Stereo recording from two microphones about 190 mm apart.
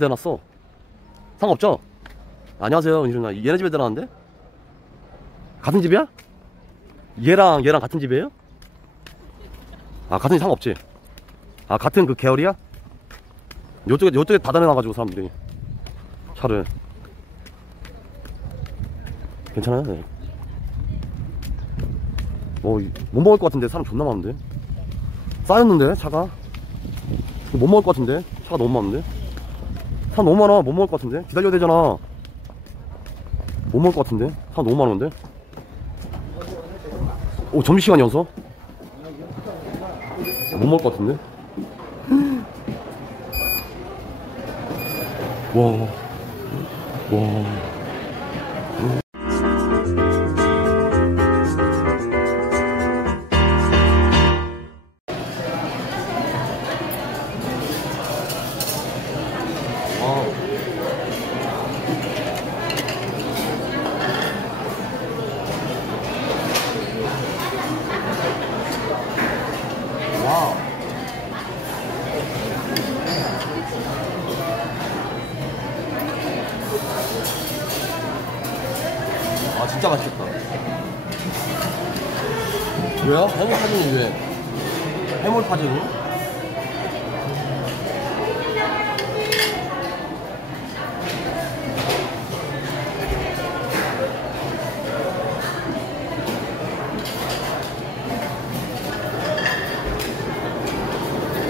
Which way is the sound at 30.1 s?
15° left (ahead or behind).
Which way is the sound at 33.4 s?
15° left (ahead or behind).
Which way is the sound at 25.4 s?
15° left (ahead or behind).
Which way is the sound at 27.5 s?
25° left (ahead or behind).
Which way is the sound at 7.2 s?
10° right (ahead or behind).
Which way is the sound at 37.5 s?
5° left (ahead or behind).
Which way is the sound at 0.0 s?
5° left (ahead or behind).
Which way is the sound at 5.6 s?
5° right (ahead or behind).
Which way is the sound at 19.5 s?
10° right (ahead or behind).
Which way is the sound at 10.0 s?
Centre (ahead or behind).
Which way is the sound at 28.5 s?
5° left (ahead or behind).